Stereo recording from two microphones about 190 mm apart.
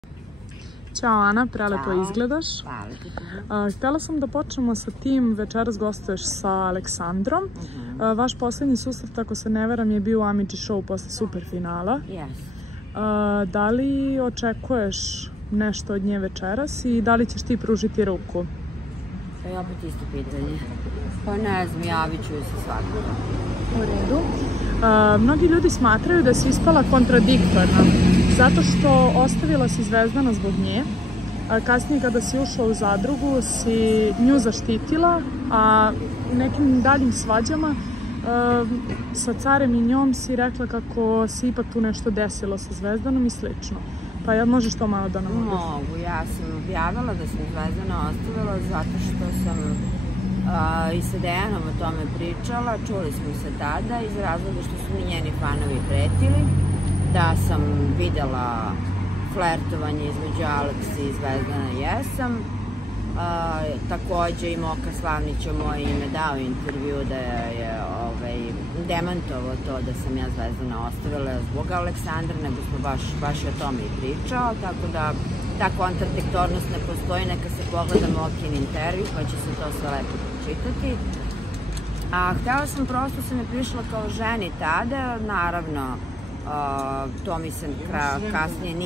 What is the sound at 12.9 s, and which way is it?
Speech, 35° right (ahead or behind).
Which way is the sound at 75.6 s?
5° right (ahead or behind).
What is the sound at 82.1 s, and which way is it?
Speech, 5° right (ahead or behind).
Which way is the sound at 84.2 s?
10° right (ahead or behind).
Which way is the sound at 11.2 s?
20° right (ahead or behind).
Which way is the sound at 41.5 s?
20° right (ahead or behind).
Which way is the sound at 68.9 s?
10° right (ahead or behind).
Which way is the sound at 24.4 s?
35° right (ahead or behind).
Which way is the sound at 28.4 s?
40° right (ahead or behind).